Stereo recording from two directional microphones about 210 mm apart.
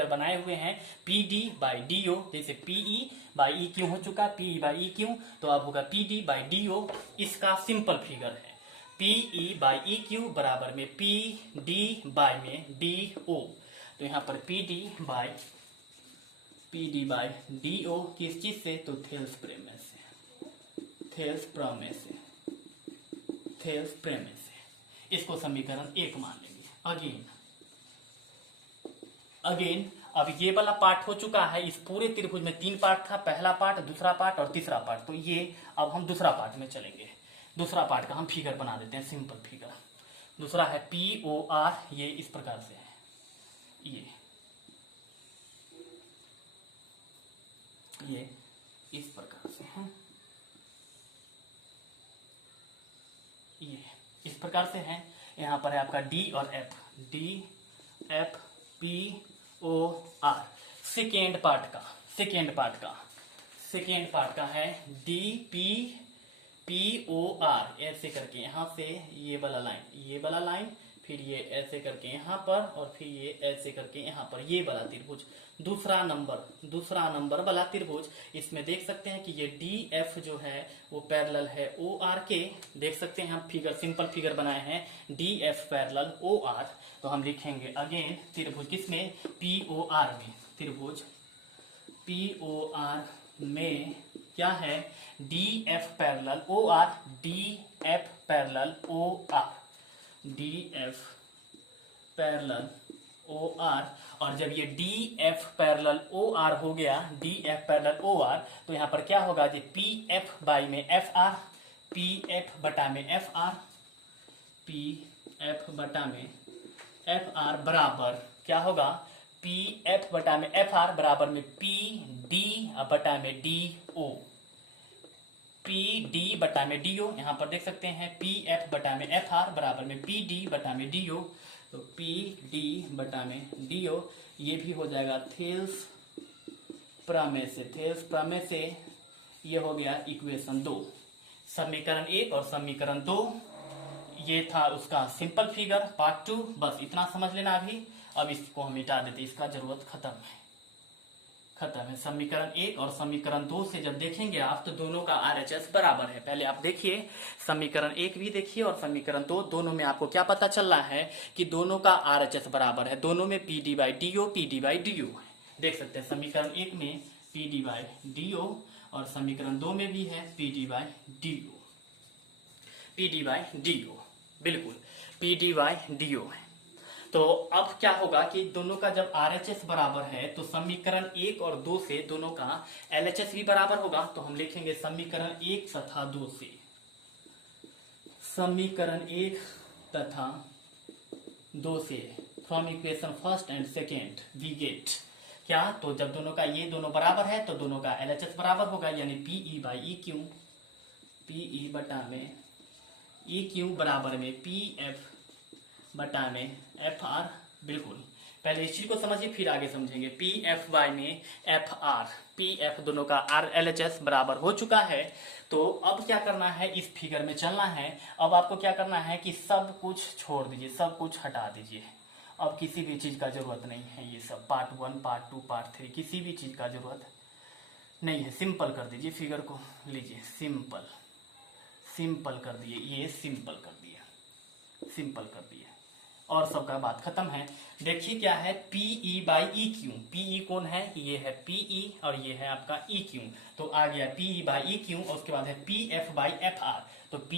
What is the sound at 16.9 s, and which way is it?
A man's voice, 25° left (ahead or behind).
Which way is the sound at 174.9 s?
30° left (ahead or behind).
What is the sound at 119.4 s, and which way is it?
Speech, 25° left (ahead or behind).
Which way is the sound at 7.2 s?
35° right (ahead or behind).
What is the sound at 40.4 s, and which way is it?
Speech, 25° left (ahead or behind).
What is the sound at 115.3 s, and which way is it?
Speech, 25° left (ahead or behind).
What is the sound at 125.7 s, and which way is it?
Speech, 25° left (ahead or behind).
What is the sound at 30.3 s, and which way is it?
Speech, 25° left (ahead or behind).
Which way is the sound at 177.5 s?
50° left (ahead or behind).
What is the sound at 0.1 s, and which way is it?
Speech, 35° right (ahead or behind).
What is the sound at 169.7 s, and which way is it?
Speech, 30° left (ahead or behind).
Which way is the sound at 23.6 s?
25° left (ahead or behind).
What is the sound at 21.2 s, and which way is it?
A man's voice, 20° left (ahead or behind).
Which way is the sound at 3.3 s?
15° right (ahead or behind).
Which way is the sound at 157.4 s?
10° left (ahead or behind).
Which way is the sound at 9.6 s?
35° right (ahead or behind).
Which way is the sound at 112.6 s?
30° left (ahead or behind).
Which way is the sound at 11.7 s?
35° right (ahead or behind).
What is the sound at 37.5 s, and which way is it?
Speech, 20° left (ahead or behind).